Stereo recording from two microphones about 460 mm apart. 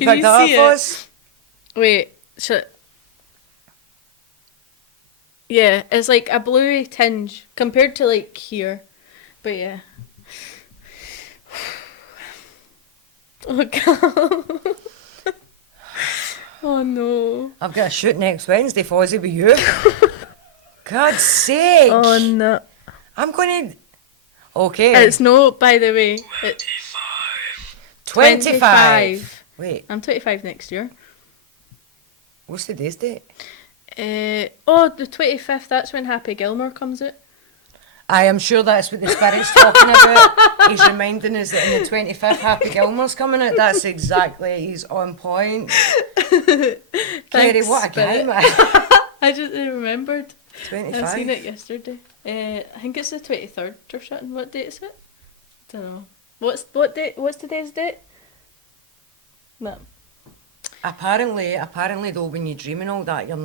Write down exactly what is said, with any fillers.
Cardassi's. Wait, so... Yeah, it's like a bluey tinge compared to like here. But yeah. Oh god. Oh no. I've got a shoot next Wednesday, Fozzie, with you. God's sake. Oh no. I'm going to... Okay. It's no, by the way. twenty-five. twenty-five. Wait. I'm twenty-five next year. What's today's date? Uh, oh, the twenty-fifth, that's when Happy Gilmore comes out. I am sure that's what the Spirit's talking about. He's reminding us that on the twenty-fifth, Happy Gilmore's coming out. That's exactly, he's on point. Kerry, what a guy, man. I just remembered. twenty-five. I've seen it yesterday. Uh, I think it's the twenty-third or something. What date is it? I don't know. What's what date? What's today's date? No. Apparently, apparently though, when you're dreaming all that, you're not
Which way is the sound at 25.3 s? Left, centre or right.
Left.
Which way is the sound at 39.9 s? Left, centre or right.
Left.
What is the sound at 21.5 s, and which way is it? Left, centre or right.
Speech, right.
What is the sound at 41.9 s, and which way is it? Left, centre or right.
Speech, right.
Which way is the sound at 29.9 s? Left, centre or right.
Left.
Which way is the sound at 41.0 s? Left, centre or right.
Right.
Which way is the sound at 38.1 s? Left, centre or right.
Right.